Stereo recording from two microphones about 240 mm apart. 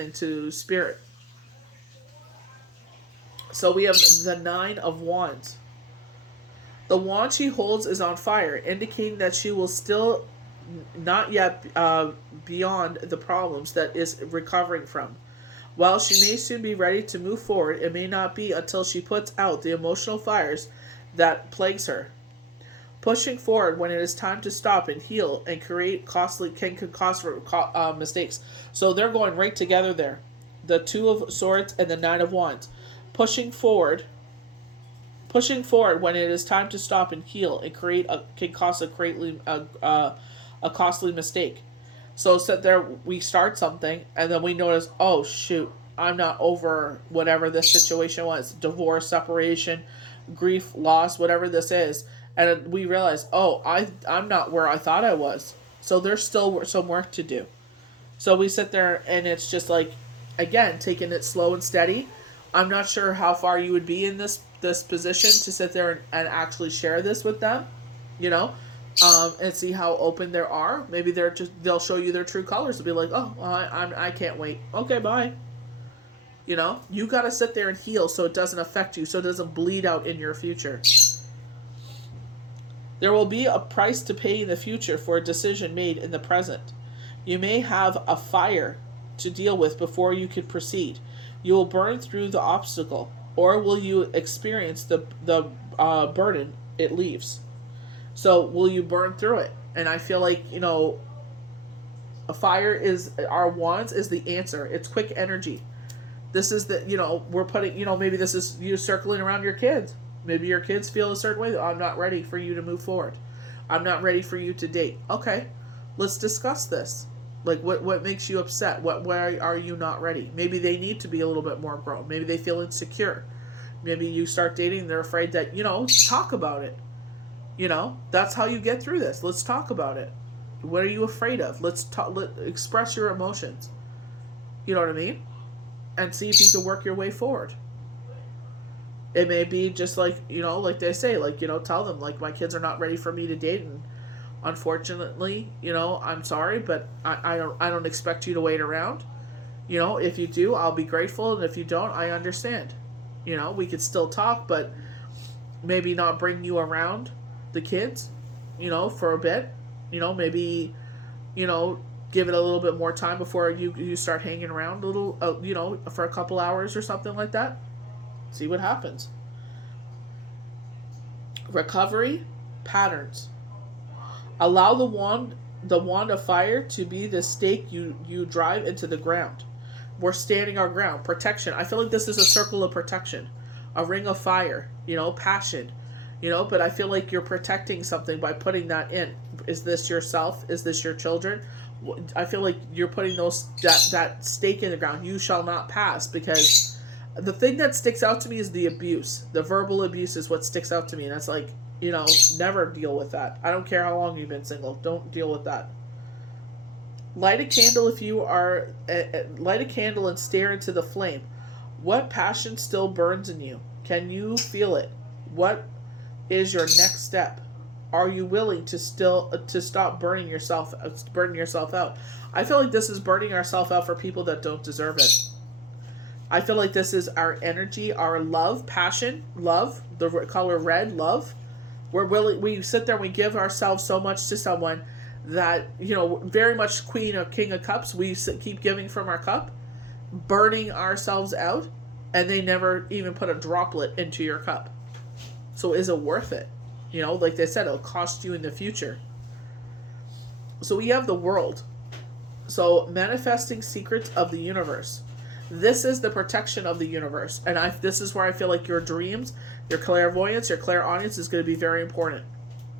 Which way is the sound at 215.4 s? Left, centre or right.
Centre.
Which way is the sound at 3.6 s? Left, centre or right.
Centre.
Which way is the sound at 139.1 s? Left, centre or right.
Centre.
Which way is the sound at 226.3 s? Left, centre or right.
Centre.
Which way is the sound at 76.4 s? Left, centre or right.
Centre.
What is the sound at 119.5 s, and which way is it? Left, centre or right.
Speech, centre.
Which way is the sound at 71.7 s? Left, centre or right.
Centre.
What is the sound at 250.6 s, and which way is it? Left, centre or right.
Speech, centre.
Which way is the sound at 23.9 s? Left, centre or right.
Centre.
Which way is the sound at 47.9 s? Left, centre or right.
Centre.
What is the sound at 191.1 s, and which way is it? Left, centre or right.
Speech, centre.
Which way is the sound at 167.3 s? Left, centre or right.
Centre.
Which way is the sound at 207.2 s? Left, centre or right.
Centre.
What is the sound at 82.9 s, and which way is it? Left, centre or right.
Speech, right.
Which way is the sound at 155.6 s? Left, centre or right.
Centre.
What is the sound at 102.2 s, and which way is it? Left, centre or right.
Speech, centre.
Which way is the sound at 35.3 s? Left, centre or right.
Right.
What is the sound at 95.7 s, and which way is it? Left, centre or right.
Speech, right.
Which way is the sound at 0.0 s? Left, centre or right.
Centre.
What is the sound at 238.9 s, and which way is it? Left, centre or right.
Speech, centre.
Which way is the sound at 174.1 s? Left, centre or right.
Centre.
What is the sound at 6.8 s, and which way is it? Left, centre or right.
Speech, centre.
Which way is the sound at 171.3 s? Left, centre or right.
Centre.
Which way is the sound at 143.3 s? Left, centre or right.
Centre.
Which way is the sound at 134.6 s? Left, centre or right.
Centre.